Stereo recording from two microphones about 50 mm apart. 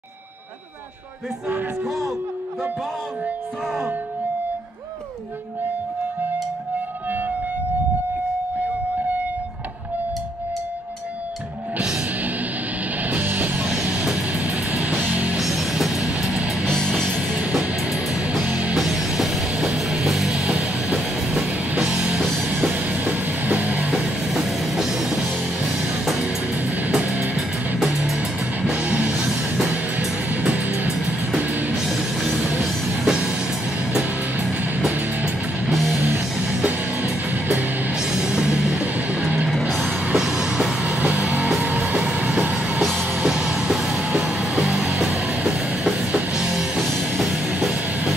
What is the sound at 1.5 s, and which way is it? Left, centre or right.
Speech, right.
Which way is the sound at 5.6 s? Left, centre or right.
Right.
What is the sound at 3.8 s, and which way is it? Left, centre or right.
Music, right.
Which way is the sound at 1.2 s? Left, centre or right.
Centre.